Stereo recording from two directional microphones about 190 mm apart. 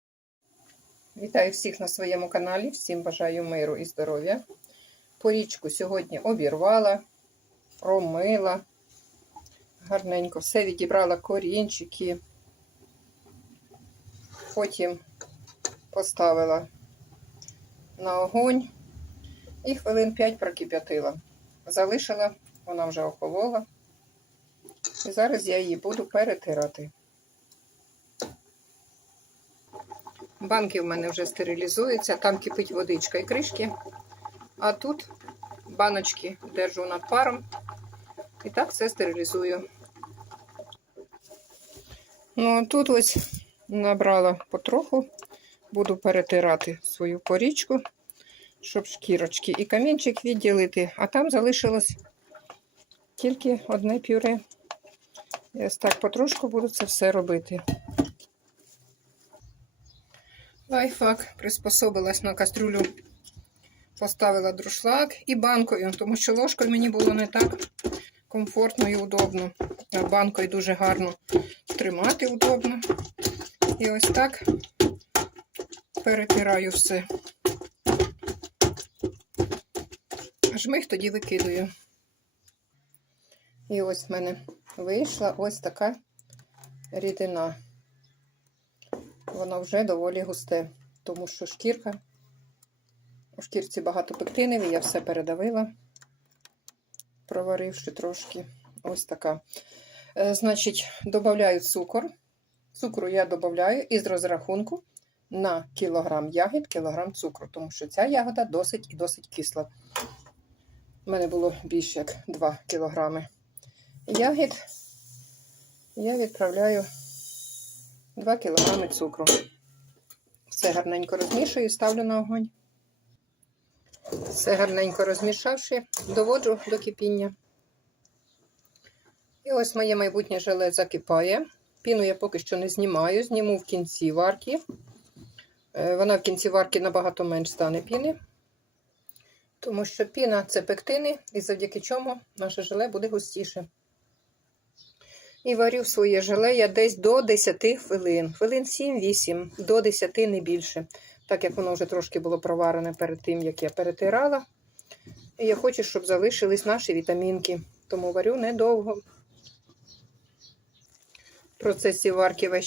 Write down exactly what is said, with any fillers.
Вітаю всіх на своєму каналі, всім бажаю миру і здоров'я. Порічку сьогодні обірвала, промила, гарненько все відібрала, корінчики. Потім поставила на огонь і хвилин п'ять прокип'ятила. Залишила, вона вже охолола. І зараз я її буду перетирати. Банки в мене вже стерилізуються, там кипить водичка і кришки, а тут баночки держу над паром і так все стерилізую. Ну, тут ось набрала потроху, буду перетирати свою порічку, щоб шкірочки і камінчик відділити, а там залишилось тільки одне пюре. Я ось так потрошку буду це все робити. Лайфхак, приспособилась на кастрюлю, поставила друшлак і банкою, тому що ложкою мені було не так комфортно і удобно. А банкою дуже гарно тримати удобно. І ось так перетираю все. Жмих тоді викидаю. І ось в мене вийшла ось така рідина. Воно вже доволі густе, тому що шкірка, у шкірці багато пектинів, я все передавила, проваривши трошки. Ось така. Е, значить, додаю цукор. Цукру я додаю із розрахунку на кілограм ягід, кілограм цукру, тому що ця ягода досить і досить кисла. У мене було більше як два кілограми ягід. Я відправляю два кілограми цукру. Все гарненько розмішую і ставлю на огонь. Все гарненько розмішавши, доводжу до кипіння. І ось моє майбутнє желе закипає. Піну я поки що не знімаю, зніму в кінці варки. Вона в кінці варки набагато менш стане піни. Тому що піна – це пектини, і завдяки чому наше желе буде густіше. І варю своє желе я десь до десяти хвилин. Хвилин сім-вісім, до десяти, не більше. Так як воно вже трошки було проварене перед тим, як я перетирала. І я хочу, щоб залишились наші вітамінки. Тому варю недовго. В процесі варки весь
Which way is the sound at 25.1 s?
25° right (ahead or behind).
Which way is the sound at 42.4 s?
35° right (ahead or behind).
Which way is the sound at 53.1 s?
35° right (ahead or behind).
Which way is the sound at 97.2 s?
20° right (ahead or behind).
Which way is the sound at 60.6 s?
65° right (ahead or behind).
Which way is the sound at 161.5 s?
10° right (ahead or behind).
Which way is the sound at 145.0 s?
10° right (ahead or behind).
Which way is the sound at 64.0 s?
55° right (ahead or behind).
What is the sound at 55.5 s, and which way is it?
Speech, 40° right (ahead or behind).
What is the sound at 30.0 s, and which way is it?
Speech, 10° right (ahead or behind).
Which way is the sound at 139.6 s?
15° right (ahead or behind).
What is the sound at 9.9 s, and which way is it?
Speech, 20° right (ahead or behind).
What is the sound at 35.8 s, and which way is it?
Speech, 10° right (ahead or behind).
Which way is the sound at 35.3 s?
5° right (ahead or behind).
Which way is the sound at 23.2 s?
15° right (ahead or behind).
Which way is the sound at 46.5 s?
35° right (ahead or behind).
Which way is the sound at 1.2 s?
15° right (ahead or behind).